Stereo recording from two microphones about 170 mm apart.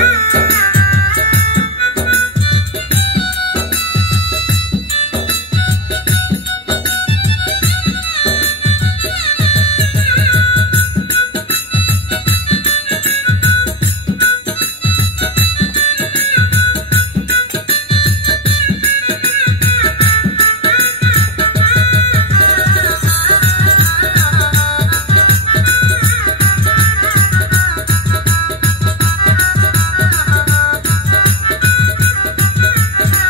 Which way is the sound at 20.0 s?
30° left (ahead or behind).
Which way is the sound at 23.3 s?
35° left (ahead or behind).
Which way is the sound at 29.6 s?
30° left (ahead or behind).